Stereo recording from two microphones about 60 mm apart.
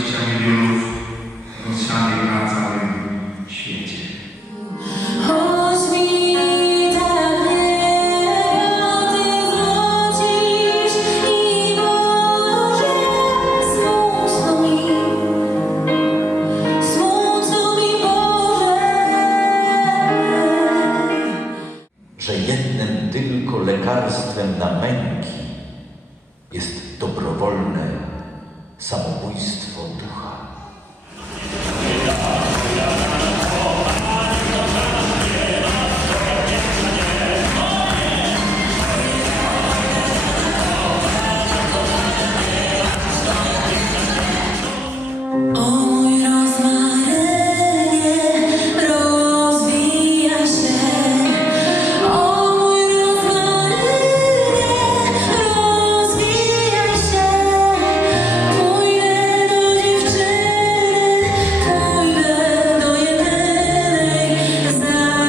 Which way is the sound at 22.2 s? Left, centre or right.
Right.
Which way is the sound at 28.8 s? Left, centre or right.
Right.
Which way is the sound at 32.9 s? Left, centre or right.
Centre.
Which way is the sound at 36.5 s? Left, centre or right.
Right.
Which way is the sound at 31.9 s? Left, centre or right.
Right.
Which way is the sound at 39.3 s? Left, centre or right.
Right.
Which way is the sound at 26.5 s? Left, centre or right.
Right.